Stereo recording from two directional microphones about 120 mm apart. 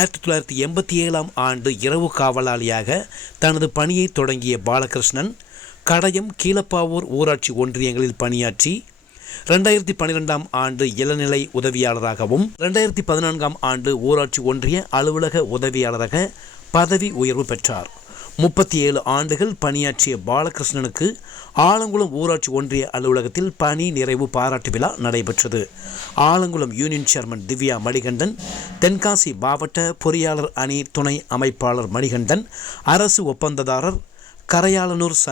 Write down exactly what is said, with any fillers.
ஆயிரத்தி தொள்ளாயிரத்தி எண்பத்தி ஏழாம் ஆண்டு இரவு காவலாளியாக தனது பணியை தொடங்கிய பாலகிருஷ்ணன் கடையம், கீழப்பாவூர் ஊராட்சி ஒன்றியங்களில் பணியாற்றி ரெண்டாயிரத்தி பன்னிரெண்டாம் ஆண்டு இளநிலை உதவியாளராகவும் ரெண்டாயிரத்தி பதினான்காம் ஆண்டு ஊராட்சி ஒன்றிய அலுவலக உதவியாளராக பதவி உயர்வு பெற்றார். முப்பத்தி ஏழு ஆண்டுகள் பணியாற்றிய பாலகிருஷ்ணனுக்கு ஆலங்குளம் ஊராட்சி ஒன்றிய அலுவலகத்தில் பணி நிறைவு பாராட்டு விழா நடைபெற்றது. ஆலங்குளம் யூனியன் சேர்மன் திவ்யா மணிகண்டன், தென்காசி மாவட்ட பொறியாளர் அணி துணை அமைப்பாளர் மணிகண்டன், அரசு ஒப்பந்ததாரர் கரையாளனூர்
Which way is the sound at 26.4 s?
25° left (ahead or behind).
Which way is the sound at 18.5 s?
30° left (ahead or behind).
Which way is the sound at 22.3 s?
25° left (ahead or behind).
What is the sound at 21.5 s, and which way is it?
A man's voice, 40° left (ahead or behind).